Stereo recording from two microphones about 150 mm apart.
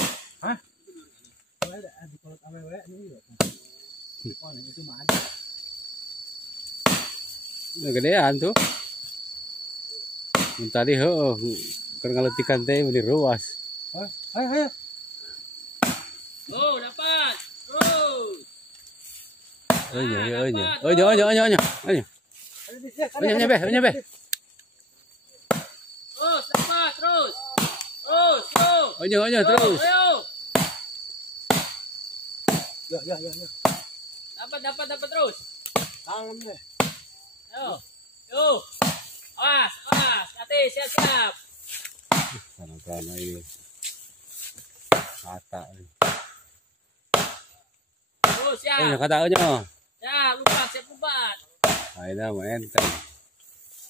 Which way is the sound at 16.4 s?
90° left.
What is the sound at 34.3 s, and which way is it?
Speech, 90° left.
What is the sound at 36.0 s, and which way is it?
Speech, 40° left (ahead or behind).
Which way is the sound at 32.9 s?
30° left (ahead or behind).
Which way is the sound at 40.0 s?
90° left.